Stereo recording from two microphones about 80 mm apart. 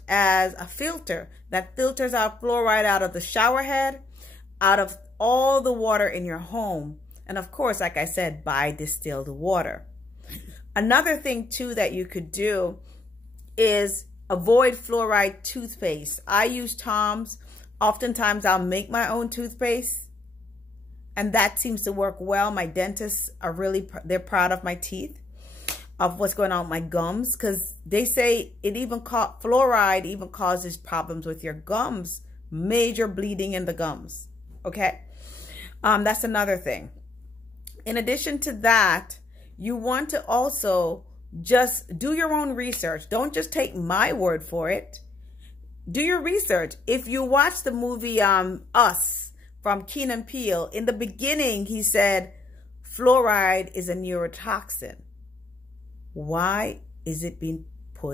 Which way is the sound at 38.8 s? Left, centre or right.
Centre.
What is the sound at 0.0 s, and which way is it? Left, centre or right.
Speech, centre.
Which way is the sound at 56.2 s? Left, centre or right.
Centre.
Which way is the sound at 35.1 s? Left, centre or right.
Left.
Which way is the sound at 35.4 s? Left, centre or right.
Left.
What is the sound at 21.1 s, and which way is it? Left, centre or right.
A woman's voice, left.